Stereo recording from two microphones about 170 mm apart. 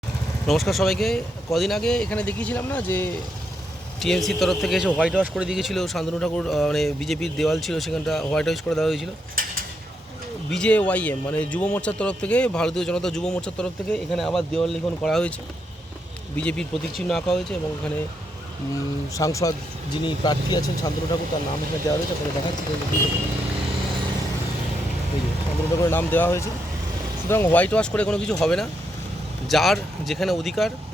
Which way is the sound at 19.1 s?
20° left (ahead or behind).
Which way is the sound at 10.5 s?
5° left (ahead or behind).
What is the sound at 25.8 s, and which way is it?
Speech, 10° left (ahead or behind).